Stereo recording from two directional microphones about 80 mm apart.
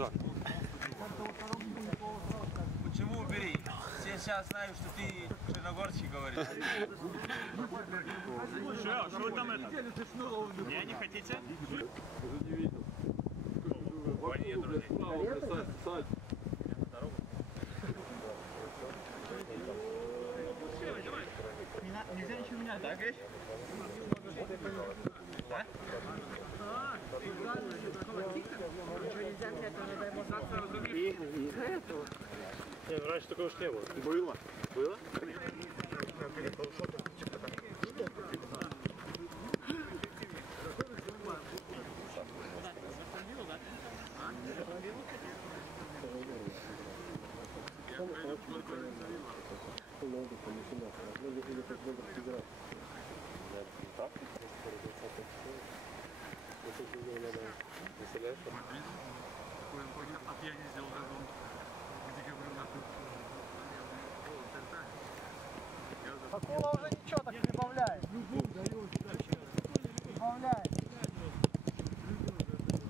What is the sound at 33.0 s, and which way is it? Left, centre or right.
Speech, right.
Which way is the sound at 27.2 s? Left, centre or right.
Left.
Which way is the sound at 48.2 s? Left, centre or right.
Centre.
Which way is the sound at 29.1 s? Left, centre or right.
Left.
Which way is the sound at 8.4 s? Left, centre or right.
Right.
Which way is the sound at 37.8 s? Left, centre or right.
Centre.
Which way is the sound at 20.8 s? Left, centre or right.
Centre.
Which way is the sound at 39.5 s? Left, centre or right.
Centre.